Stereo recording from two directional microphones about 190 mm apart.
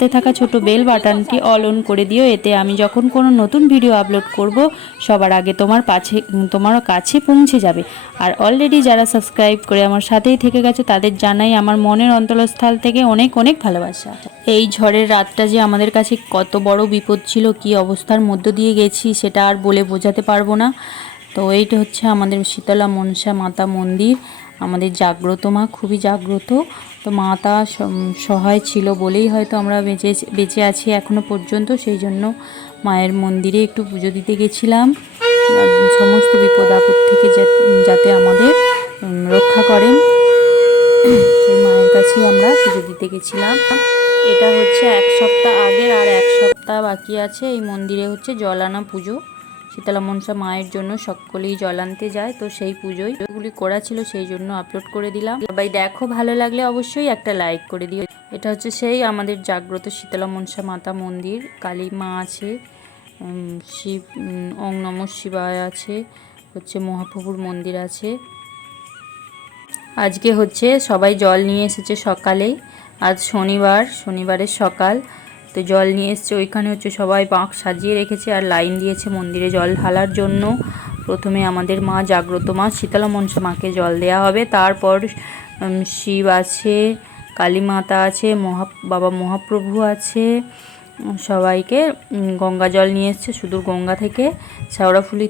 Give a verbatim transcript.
থাকা ছোট বেল বাটনটি অল অন করে দিও, এতে আমি যখন কোনো নতুন ভিডিও আপলোড করব সবার আগে তোমার কাছে তোমার কাছে পৌঁছে যাবে। আর অলরেডি যারা সাবস্ক্রাইব করে আমার সাথেই থেকে গেছে তাদের জানাই আমার মনের অন্তরস্থল থেকে অনেক অনেক ভালোবাসা। এই ঝড়ের রাতটা যে আমাদের কাছে কত বড় বিপদ ছিল, কি অবস্থার মধ্য দিয়ে গেছি সেটা আর বলে বোঝাতে পারবো না। তো এইটা হচ্ছে আমাদের শীতলা মনসা মাতা মন্দির, আমাদের জাগ্রত মা, খুবই জাগ্রত। তো মাতা সহায় ছিল বলেই হয়তো আমরা বেঁচে বেঁচে আছি এখনো পর্যন্ত, সেই জন্য মায়ের মন্দিরে একটু পুজো দিতে গেছিলাম, সমস্ত বিপদ আপদ থেকে যাতে আমাদের রক্ষা করেন সেই মায়ের কাছেই আমরা পুজো দিতে গেছিলাম। এটা হচ্ছে এক সপ্তাহ আগের, আর এক সপ্তাহ বাকি আছে। এই মন্দিরে হচ্ছে জলানা পুজো, শীতলা মনসা মায়ের জন্য সকলেই জল আনতে যায়, তো সেই পুজোই এগুলি করা ছিল সেই জন্য আপলোড করে দিলাম। সবাই দেখো, ভালো লাগলে অবশ্যই একটা লাইক করে দিও। এটা হচ্ছে সেই আমাদের জাগ্রত শীতলা মনসা মাতা মন্দির, কালী মা আছে, শিব ওং নমঃ শিবায় আছে, হচ্ছে মহাপ্রভুর মন্দির আছে। আজকে হচ্ছে সবাই জল নিয়ে এসেছে সকালেই, আজ শনিবার, শনিবারের সকাল, তো জল নিয়ে এসছে। ওইখানে হচ্ছে সবাই বাঁক সাজিয়ে রেখেছে আর লাইন দিয়েছে মন্দিরে জল ঢালার জন্য। প্রথমে আমাদের মা জাগ্রত মা শীতলা মনসা মাকে জল দেওয়া হবে, তারপর শিব আছে, কালী মাতা আছে, মহা বাবা মহাপ্রভু আছে, সবাইকে গঙ্গা জল নিয়ে এসছে সুদূর গঙ্গা থেকে, শেওড়াফুলি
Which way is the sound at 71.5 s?
20° left (ahead or behind).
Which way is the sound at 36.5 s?
25° left (ahead or behind).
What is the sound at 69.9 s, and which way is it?
Speech, 20° left (ahead or behind).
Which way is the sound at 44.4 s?
30° left (ahead or behind).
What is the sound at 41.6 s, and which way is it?
Speech, 20° left (ahead or behind).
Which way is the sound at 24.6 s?
25° left (ahead or behind).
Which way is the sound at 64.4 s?
20° left (ahead or behind).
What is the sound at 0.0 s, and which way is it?
A woman's voice, 30° left (ahead or behind).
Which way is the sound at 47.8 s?
25° left (ahead or behind).